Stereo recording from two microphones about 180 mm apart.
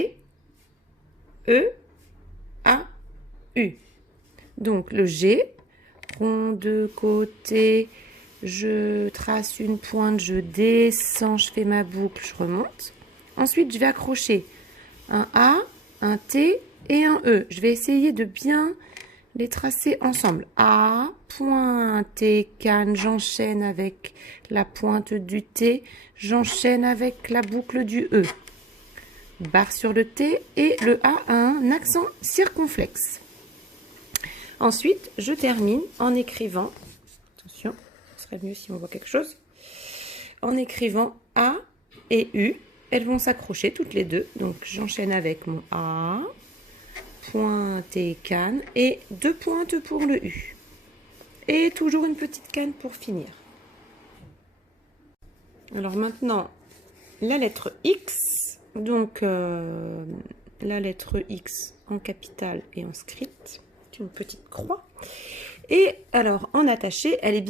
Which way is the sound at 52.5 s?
40° right (ahead or behind).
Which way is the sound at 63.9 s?
25° right (ahead or behind).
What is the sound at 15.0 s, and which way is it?
Speech, 50° right (ahead or behind).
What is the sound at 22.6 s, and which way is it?
Speech, 55° right (ahead or behind).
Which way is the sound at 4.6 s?
60° right (ahead or behind).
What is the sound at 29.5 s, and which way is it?
Speech, 55° right (ahead or behind).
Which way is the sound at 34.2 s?
40° right (ahead or behind).